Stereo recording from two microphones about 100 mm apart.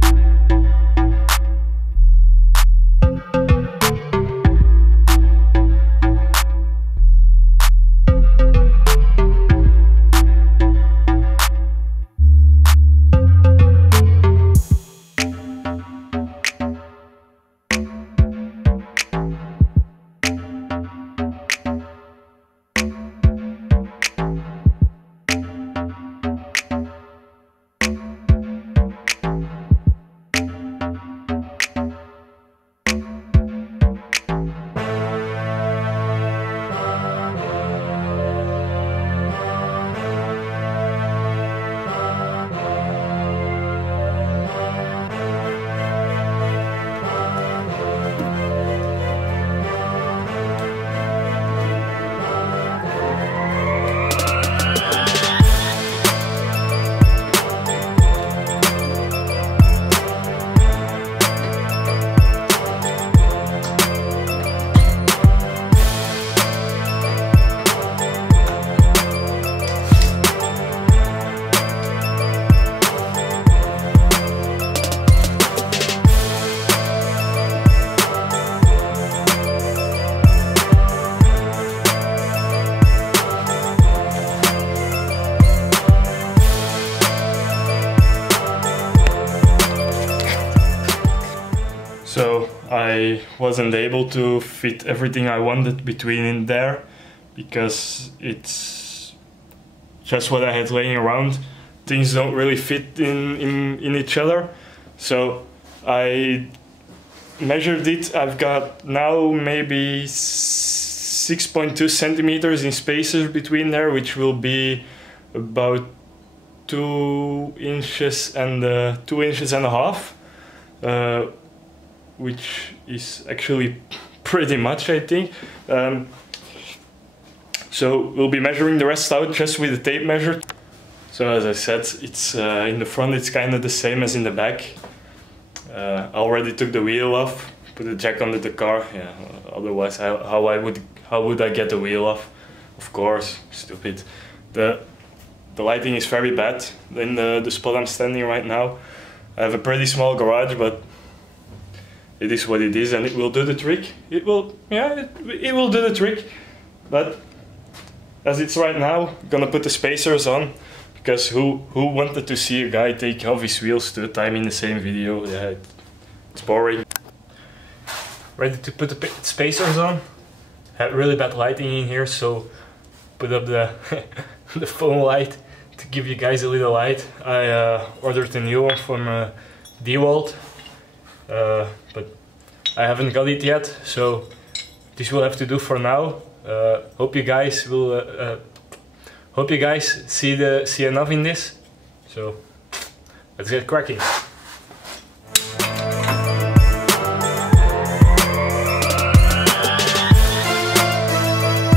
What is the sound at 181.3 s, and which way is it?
A man's voice, 5° right (ahead or behind).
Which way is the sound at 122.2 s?
5° left (ahead or behind).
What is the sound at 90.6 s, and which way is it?
Music, centre (ahead or behind).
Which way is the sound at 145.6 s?
Centre (ahead or behind).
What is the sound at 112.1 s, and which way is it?
Speech, centre (ahead or behind).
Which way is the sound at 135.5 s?
10° left (ahead or behind).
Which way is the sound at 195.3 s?
Centre (ahead or behind).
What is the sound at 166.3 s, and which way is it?
Speech, 5° left (ahead or behind).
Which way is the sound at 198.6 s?
Centre (ahead or behind).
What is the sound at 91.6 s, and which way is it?
Speech, centre (ahead or behind).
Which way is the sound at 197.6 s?
65° left (ahead or behind).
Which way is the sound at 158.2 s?
5° left (ahead or behind).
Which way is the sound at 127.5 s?
Centre (ahead or behind).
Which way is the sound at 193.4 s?
10° right (ahead or behind).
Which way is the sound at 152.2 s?
5° left (ahead or behind).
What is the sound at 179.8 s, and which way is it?
A man's voice, 5° right (ahead or behind).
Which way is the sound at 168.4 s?
10° right (ahead or behind).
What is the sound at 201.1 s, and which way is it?
Music, 35° left (ahead or behind).